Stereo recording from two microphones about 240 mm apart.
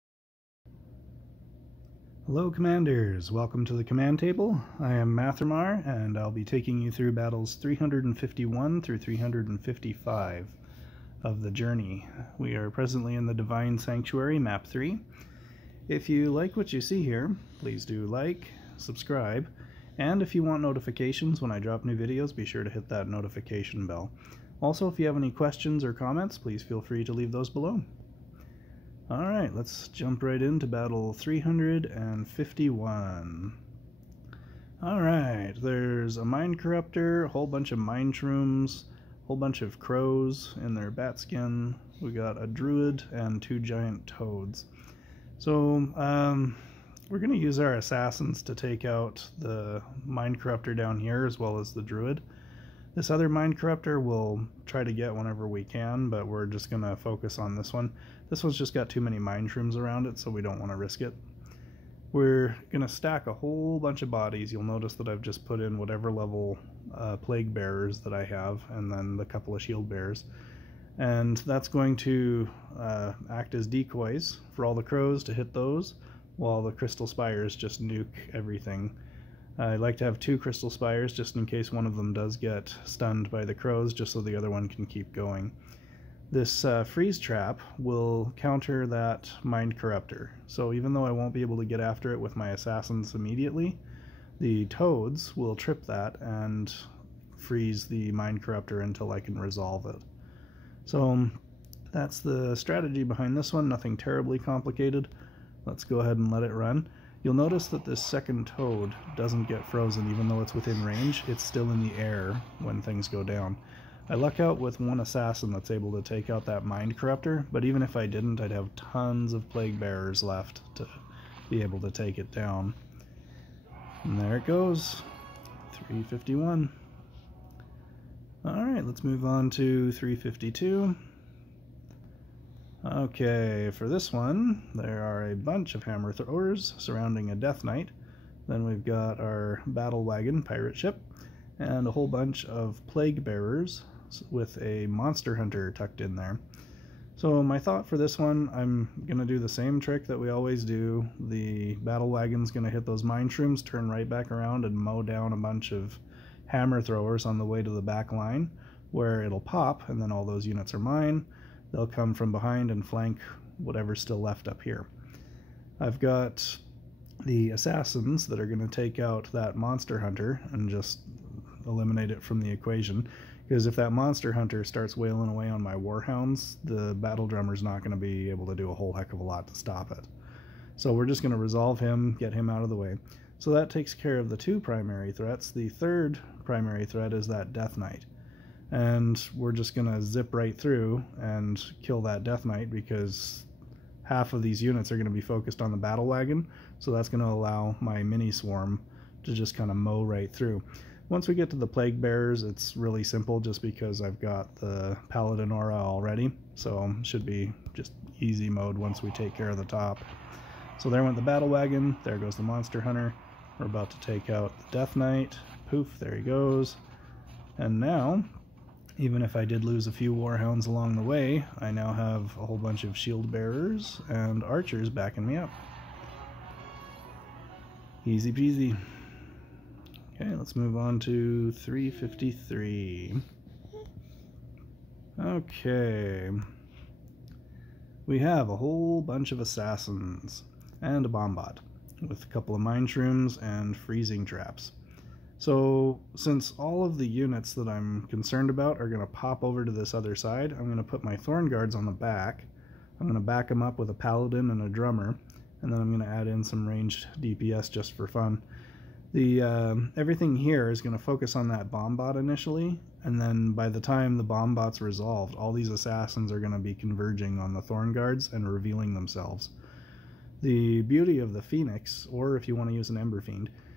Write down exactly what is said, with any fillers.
Hello Commanders, welcome to the command table. I am Mathermar and I'll be taking you through battles three hundred fifty-one through three hundred fifty-five of the journey. We are presently in the Divine Sanctuary, map three. If you like what you see here, please do like, subscribe, and if you want notifications when I drop new videos, be sure to hit that notification bell. Also, if you have any questions or comments, please feel free to leave those below. Alright, let's jump right into battle three hundred fifty-one. Alright, there's a Mind Corruptor, a whole bunch of Mind Shrooms, a whole bunch of crows in their bat skin. We got a druid and two giant toads. So, um, we're going to use our assassins to take out the Mind Corruptor down here as well as the druid. This other Mind Corruptor we'll try to get whenever we can, but we're just going to focus on this one. This one's just got too many Mind Shrooms around it, so we don't want to risk it. We're going to stack a whole bunch of bodies. You'll notice that I've just put in whatever level uh, Plague Bearers that I have, and then the couple of Shield Bearers. And that's going to uh, act as decoys for all the crows to hit those, while the Crystal Spires just nuke everything. I like to have two Crystal Spires just in case one of them does get stunned by the crows, just so the other one can keep going. This uh, freeze trap will counter that Mind Corruptor. So even though I won't be able to get after it with my assassins immediately, the toads will trip that and freeze the Mind Corruptor until I can resolve it. So that's the strategy behind this one, nothing terribly complicated. Let's go ahead and let it run. You'll notice that this second toad doesn't get frozen even though it's within range. It's still in the air when things go down. I luck out with one assassin that's able to take out that Mind Corruptor, but even if I didn't, I'd have tons of Plague Bearers left to be able to take it down. And there it goes, three fifty-one. Alright, let's move on to three fifty-two. Okay, for this one, there are a bunch of hammer throwers surrounding a Death Knight. Then we've got our battle wagon pirate ship, and a whole bunch of Plague Bearers with a Monster Hunter tucked in there. So my thought for this one, I'm going to do the same trick that we always do. The battle wagon's going to hit those Mind Shrooms, turn right back around and mow down a bunch of hammer throwers on the way to the back line, where it'll pop, and then all those units are mine. They'll come from behind and flank whatever's still left up here. I've got the assassins that are going to take out that Monster Hunter and just eliminate it from the equation, because if that Monster Hunter starts wailing away on my Warhounds, the Battle Drummer's not going to be able to do a whole heck of a lot to stop it. So we're just going to resolve him, get him out of the way. So that takes care of the two primary threats. The third primary threat is that Death Knight. And we're just going to zip right through and kill that Death Knight, because half of these units are going to be focused on the battle wagon, so that's going to allow my mini swarm to just kind of mow right through. Once we get to the Plague Bearers, it's really simple just because I've got the Paladin Aura already, so should be just easy mode once we take care of the top. So there went the battle wagon, there goes the Monster Hunter. We're about to take out the Death Knight. Poof, there he goes. And now, even if I did lose a few Warhounds along the way, I now have a whole bunch of Shield Bearers and Archers backing me up. Easy peasy. Okay, let's move on to three fifty-three. Okay. We have a whole bunch of assassins and a Bombot with a couple of Mind Shrooms and freezing traps. So since all of the units that I'm concerned about are going to pop over to this other side, I'm going to put my Thorn Guards on the back. I'm going to back them up with a Paladin and a Drummer, and then I'm going to add in some ranged D P S just for fun. The uh, everything here is going to focus on that Bombot initially, and then by the time the Bombot's resolved, all these assassins are going to be converging on the Thorn Guards and revealing themselves. The beauty of the Phoenix, or if you want to use an Ember Fiend,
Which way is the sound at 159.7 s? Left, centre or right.
Centre.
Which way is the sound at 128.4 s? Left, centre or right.
Centre.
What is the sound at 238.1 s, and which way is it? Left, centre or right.
Speech, centre.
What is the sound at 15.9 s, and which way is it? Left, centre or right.
Speech, centre.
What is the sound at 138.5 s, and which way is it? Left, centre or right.
Speech, centre.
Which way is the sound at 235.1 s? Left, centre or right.
Centre.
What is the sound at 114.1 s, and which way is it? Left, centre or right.
Speech, centre.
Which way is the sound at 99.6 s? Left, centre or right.
Centre.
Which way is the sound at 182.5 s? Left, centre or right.
Centre.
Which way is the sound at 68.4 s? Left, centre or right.
Centre.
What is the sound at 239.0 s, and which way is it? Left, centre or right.
Speech, centre.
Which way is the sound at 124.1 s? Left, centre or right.
Centre.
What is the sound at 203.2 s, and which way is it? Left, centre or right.
Speech, centre.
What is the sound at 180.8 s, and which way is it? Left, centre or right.
Speech, centre.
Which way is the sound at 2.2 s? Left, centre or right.
Centre.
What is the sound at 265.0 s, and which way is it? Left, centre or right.
Speech, left.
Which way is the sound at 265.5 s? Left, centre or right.
Centre.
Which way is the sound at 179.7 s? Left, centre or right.
Left.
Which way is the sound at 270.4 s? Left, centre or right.
Centre.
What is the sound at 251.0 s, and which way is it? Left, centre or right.
Speech, centre.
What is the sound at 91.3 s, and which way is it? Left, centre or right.
Speech, centre.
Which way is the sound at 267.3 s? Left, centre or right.
Left.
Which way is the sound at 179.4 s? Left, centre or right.
Centre.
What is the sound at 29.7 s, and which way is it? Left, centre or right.
Speech, centre.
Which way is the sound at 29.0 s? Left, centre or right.
Centre.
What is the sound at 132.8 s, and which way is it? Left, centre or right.
Speech, centre.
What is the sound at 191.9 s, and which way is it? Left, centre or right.
Speech, centre.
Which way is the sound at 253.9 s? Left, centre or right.
Centre.